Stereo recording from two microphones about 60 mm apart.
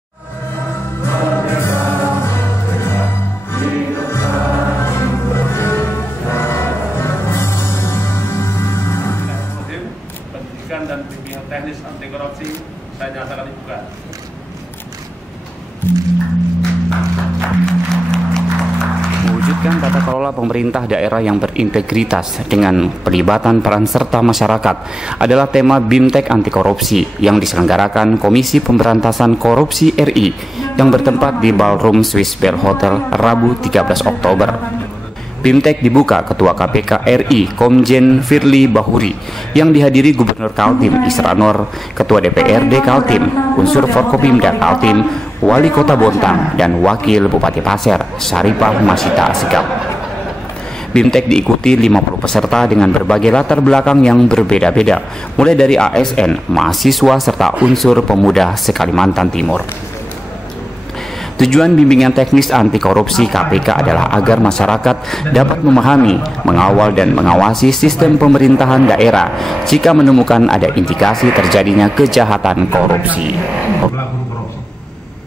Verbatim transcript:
Dan bimbingan teknis anti korupsi saya nyatakan dibuka. Mewujudkan tata kelola pemerintah daerah yang berintegritas dengan pelibatan peran serta masyarakat adalah tema BIMTEK anti korupsi yang diselenggarakan Komisi Pemberantasan Korupsi R I yang bertempat di Ballroom Swiss Bell Hotel Rabu tiga belas Oktober. BIMTEK dibuka Ketua K P K R I Komjen Firly Bahuri yang dihadiri Gubernur Kaltim Isra Nur, Ketua D P R D Kaltim, unsur Forkopimda Kaltim, Wali Kota Bontang, dan Wakil Bupati Pasir Syarifah Masita Asegaf. BIMTEK diikuti lima puluh peserta dengan berbagai latar belakang yang berbeda-beda, mulai dari A S N, mahasiswa, serta unsur pemuda se-Kalimantan Timur. Tujuan bimbingan teknis anti korupsi K P K adalah agar masyarakat dapat memahami, mengawal dan mengawasi sistem pemerintahan daerah jika menemukan ada indikasi terjadinya kejahatan korupsi.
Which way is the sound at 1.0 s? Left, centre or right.
Left.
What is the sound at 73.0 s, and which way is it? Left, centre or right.
Speech, right.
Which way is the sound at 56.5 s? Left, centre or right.
Centre.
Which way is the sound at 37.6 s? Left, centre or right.
Centre.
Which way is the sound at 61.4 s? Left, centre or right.
Centre.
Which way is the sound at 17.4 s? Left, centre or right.
Centre.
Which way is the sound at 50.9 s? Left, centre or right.
Centre.